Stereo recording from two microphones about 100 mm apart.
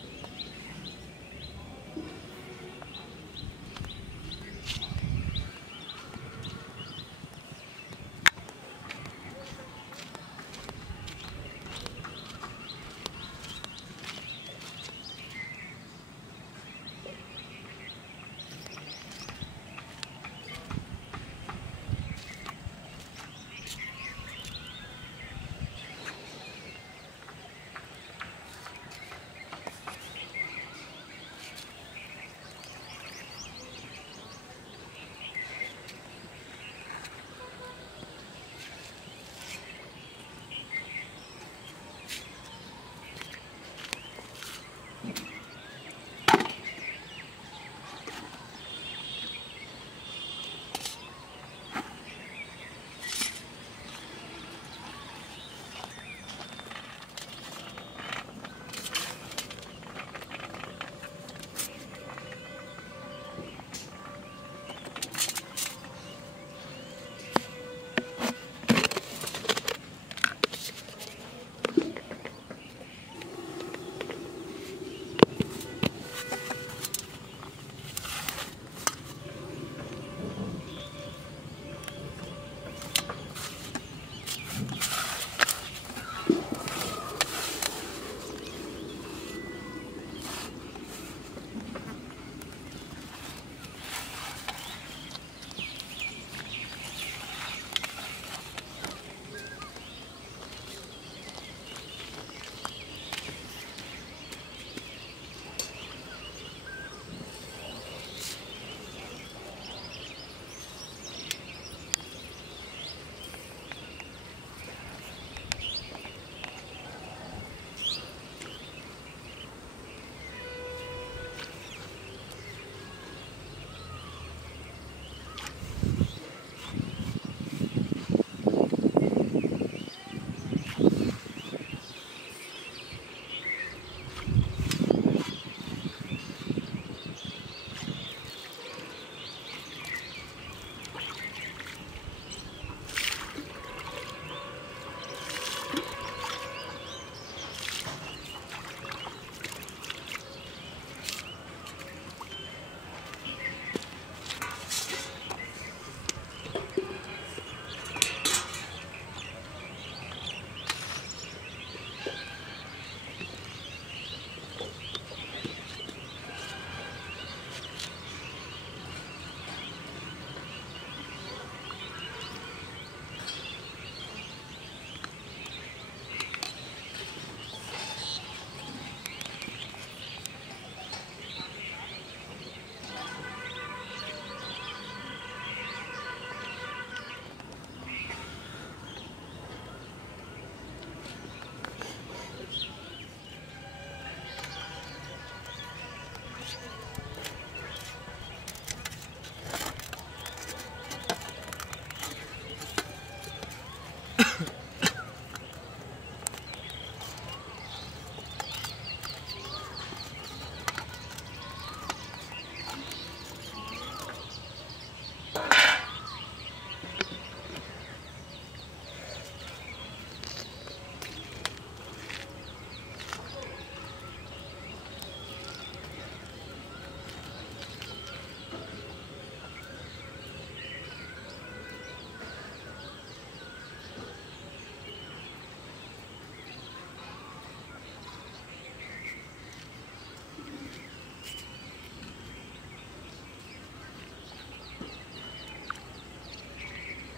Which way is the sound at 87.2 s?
5° right (ahead or behind).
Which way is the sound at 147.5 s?
5° left (ahead or behind).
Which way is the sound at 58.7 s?
5° left (ahead or behind).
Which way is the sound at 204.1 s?
5° right (ahead or behind).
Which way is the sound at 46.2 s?
Centre (ahead or behind).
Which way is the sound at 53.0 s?
5° left (ahead or behind).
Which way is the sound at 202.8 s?
5° right (ahead or behind).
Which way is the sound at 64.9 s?
5° left (ahead or behind).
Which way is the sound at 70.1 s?
10° left (ahead or behind).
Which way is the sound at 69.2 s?
Centre (ahead or behind).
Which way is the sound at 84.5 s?
Centre (ahead or behind).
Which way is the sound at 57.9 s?
5° left (ahead or behind).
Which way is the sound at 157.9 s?
Centre (ahead or behind).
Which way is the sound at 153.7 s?
5° right (ahead or behind).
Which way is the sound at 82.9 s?
Centre (ahead or behind).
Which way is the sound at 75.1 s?
15° right (ahead or behind).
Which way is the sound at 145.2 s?
5° left (ahead or behind).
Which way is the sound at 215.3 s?
10° right (ahead or behind).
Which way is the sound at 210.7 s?
5° right (ahead or behind).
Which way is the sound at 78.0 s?
Centre (ahead or behind).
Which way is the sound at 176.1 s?
10° left (ahead or behind).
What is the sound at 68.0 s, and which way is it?
Insect, 10° right (ahead or behind).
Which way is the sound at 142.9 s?
10° left (ahead or behind).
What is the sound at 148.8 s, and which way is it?
Boat, centre (ahead or behind).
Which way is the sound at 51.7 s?
5° right (ahead or behind).